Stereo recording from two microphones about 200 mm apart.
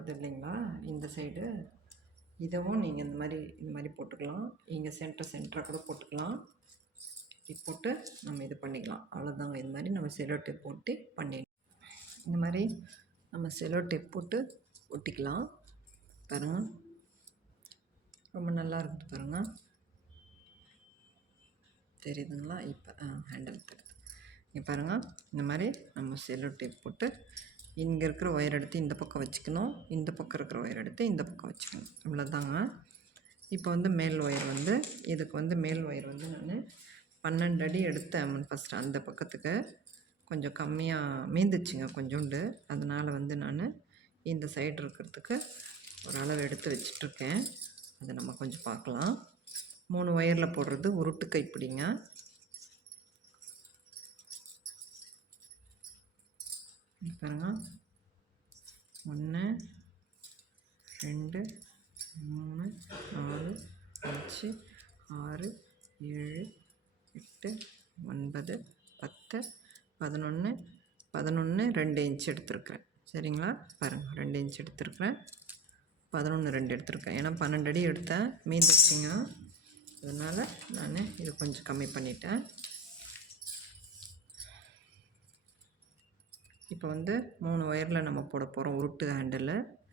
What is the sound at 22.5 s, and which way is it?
Keys jangling, 45° right (ahead or behind).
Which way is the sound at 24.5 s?
60° right (ahead or behind).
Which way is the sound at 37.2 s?
60° right (ahead or behind).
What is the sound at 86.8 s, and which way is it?
Speech, 60° right (ahead or behind).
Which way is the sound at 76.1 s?
60° right (ahead or behind).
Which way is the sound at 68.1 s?
60° right (ahead or behind).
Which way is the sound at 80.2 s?
60° right (ahead or behind).